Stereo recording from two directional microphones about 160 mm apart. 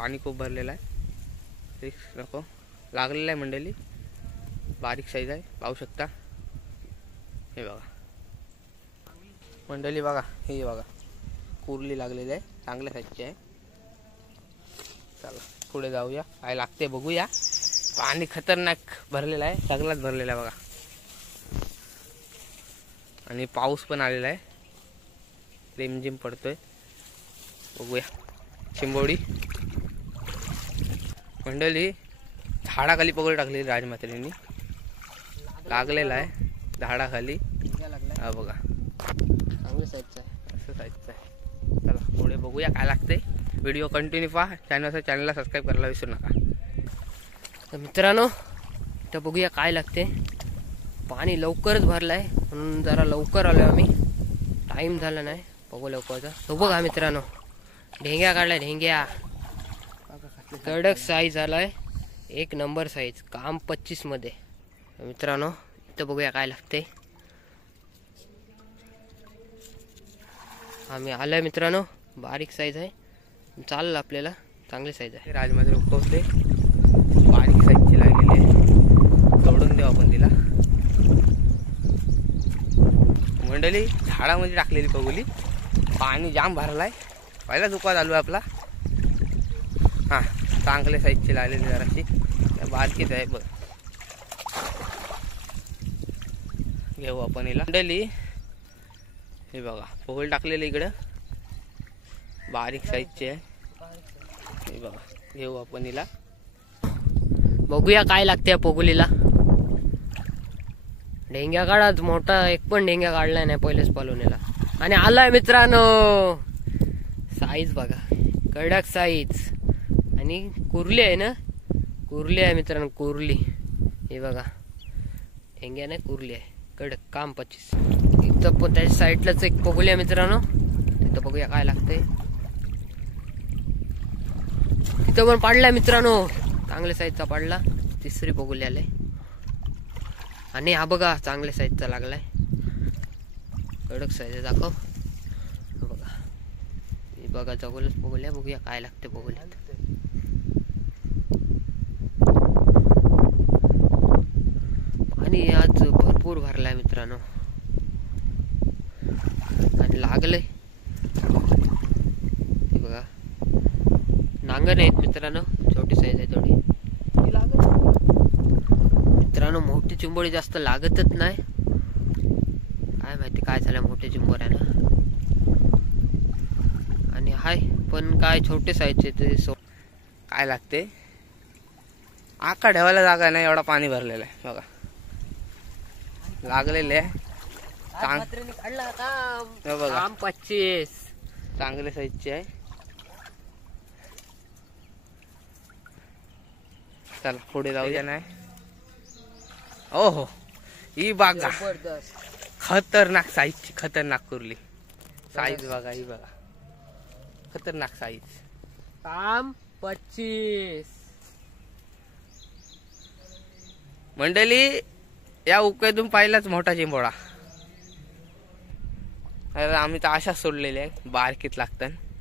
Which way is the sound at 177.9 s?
Centre (ahead or behind).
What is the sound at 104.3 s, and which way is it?
Boat, 15° left (ahead or behind).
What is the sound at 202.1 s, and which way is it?
Speech, centre (ahead or behind).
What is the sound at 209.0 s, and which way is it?
Speech, 15° right (ahead or behind).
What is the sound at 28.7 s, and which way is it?
Speech, 20° right (ahead or behind).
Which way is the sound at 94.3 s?
10° right (ahead or behind).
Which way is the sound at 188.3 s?
10° right (ahead or behind).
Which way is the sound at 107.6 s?
5° right (ahead or behind).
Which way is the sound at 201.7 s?
25° right (ahead or behind).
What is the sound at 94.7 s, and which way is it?
Boat, 10° right (ahead or behind).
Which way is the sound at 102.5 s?
Centre (ahead or behind).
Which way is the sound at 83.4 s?
5° right (ahead or behind).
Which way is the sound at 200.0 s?
15° right (ahead or behind).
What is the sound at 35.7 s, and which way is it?
Speech, 10° right (ahead or behind).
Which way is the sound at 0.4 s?
5° left (ahead or behind).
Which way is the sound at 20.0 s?
10° right (ahead or behind).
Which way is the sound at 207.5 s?
15° left (ahead or behind).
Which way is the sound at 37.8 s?
20° right (ahead or behind).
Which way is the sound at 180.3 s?
20° right (ahead or behind).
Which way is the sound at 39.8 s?
35° right (ahead or behind).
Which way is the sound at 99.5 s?
5° right (ahead or behind).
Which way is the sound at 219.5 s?
15° right (ahead or behind).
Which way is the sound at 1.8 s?
5° left (ahead or behind).